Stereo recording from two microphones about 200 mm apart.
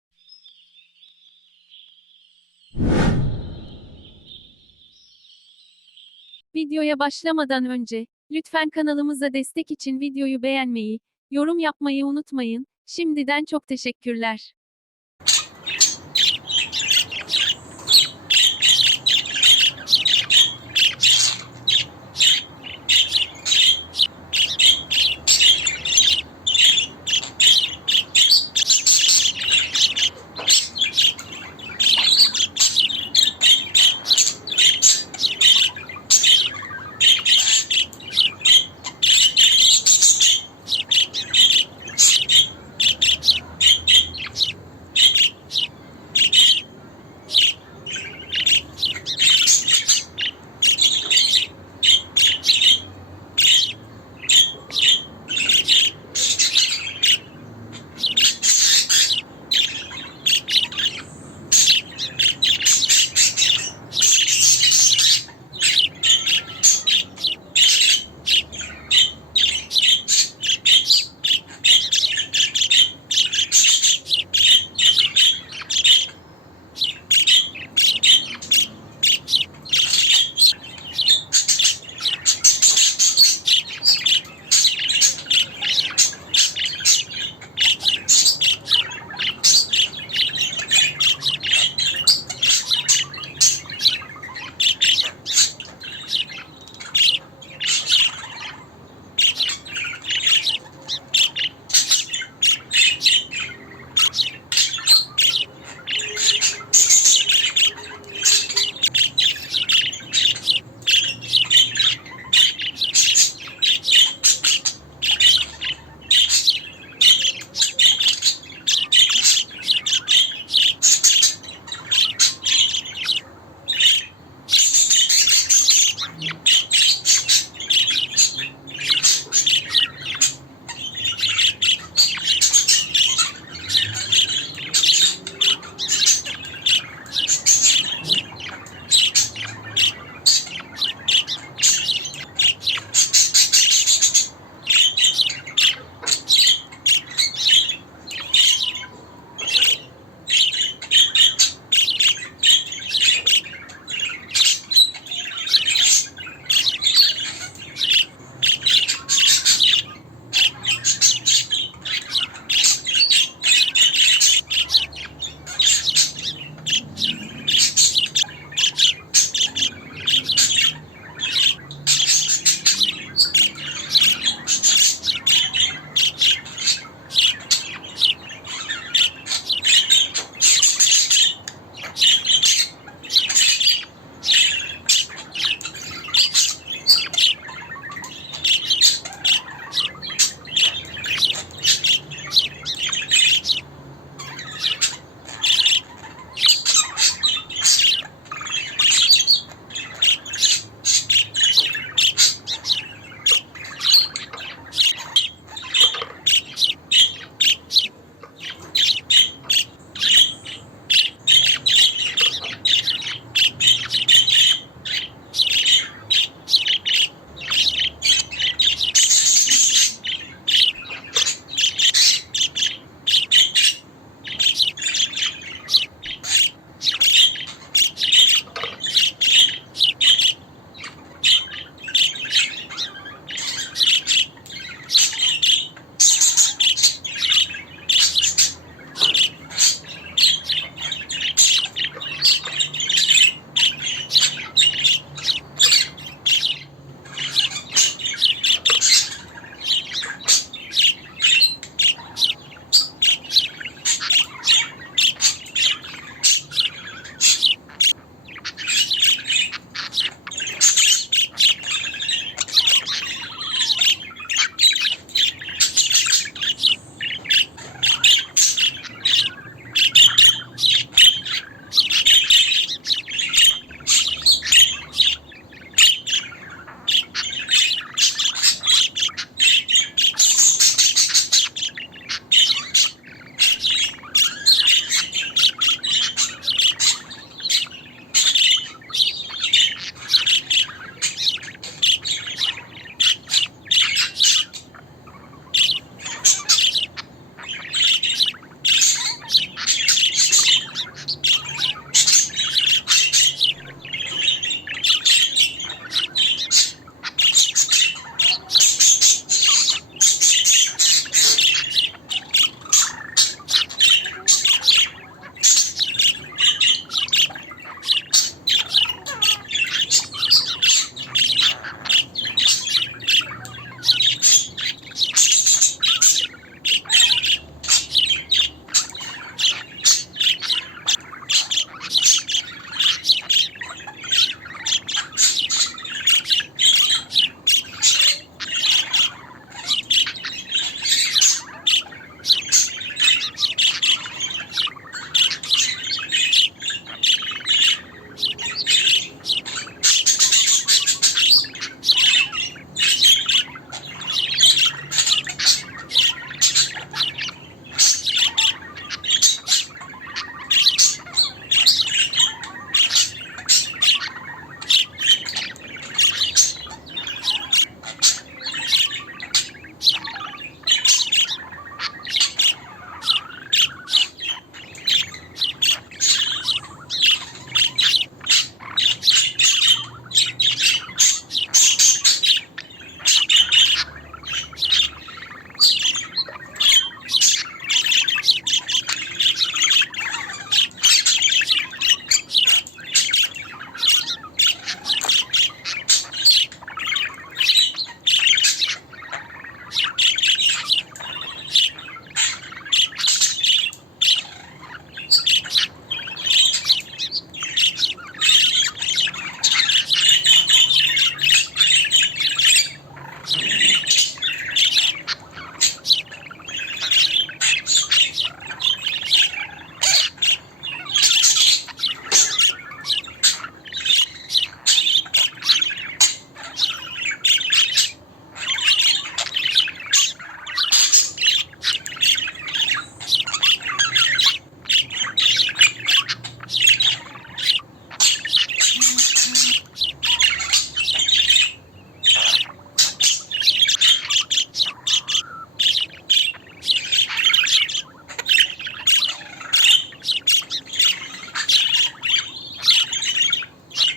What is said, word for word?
Videoya başlamadan önce, lütfen kanalımıza destek için videoyu beğenmeyi, yorum yapmayı unutmayın. Şimdiden çok teşekkürler.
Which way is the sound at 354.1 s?
Centre (ahead or behind).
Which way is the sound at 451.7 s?
20° left (ahead or behind).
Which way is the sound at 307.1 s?
10° left (ahead or behind).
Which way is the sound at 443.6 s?
Centre (ahead or behind).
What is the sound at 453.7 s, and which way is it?
Bird, centre (ahead or behind).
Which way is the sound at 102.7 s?
10° right (ahead or behind).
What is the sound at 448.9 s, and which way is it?
Bird, 15° left (ahead or behind).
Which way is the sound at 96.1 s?
Centre (ahead or behind).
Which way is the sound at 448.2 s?
45° right (ahead or behind).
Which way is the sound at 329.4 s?
Centre (ahead or behind).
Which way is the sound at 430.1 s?
Centre (ahead or behind).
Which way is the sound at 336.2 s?
Centre (ahead or behind).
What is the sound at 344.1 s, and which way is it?
Bird, 15° right (ahead or behind).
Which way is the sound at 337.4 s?
15° left (ahead or behind).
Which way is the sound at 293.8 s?
Centre (ahead or behind).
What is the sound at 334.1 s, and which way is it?
Squawk, 10° left (ahead or behind).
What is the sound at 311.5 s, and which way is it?
Bird, centre (ahead or behind).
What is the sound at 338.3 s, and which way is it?
Bird, centre (ahead or behind).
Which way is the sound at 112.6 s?
Centre (ahead or behind).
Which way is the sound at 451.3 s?
Centre (ahead or behind).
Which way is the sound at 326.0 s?
5° right (ahead or behind).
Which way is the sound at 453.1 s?
15° left (ahead or behind).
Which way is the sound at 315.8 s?
Centre (ahead or behind).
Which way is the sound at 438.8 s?
10° right (ahead or behind).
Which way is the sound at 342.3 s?
Centre (ahead or behind).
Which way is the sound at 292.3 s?
Centre (ahead or behind).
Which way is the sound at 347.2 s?
Centre (ahead or behind).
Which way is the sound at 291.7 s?
25° left (ahead or behind).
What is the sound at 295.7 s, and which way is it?
Squawk, centre (ahead or behind).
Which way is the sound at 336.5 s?
15° left (ahead or behind).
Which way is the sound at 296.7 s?
Centre (ahead or behind).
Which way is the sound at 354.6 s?
20° left (ahead or behind).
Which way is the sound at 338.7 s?
20° left (ahead or behind).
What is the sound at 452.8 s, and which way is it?
Chirp, 10° right (ahead or behind).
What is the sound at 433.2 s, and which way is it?
Bird, 10° right (ahead or behind).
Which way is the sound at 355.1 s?
Centre (ahead or behind).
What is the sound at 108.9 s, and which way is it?
Bird, 10° right (ahead or behind).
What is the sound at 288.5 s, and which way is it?
Bird, centre (ahead or behind).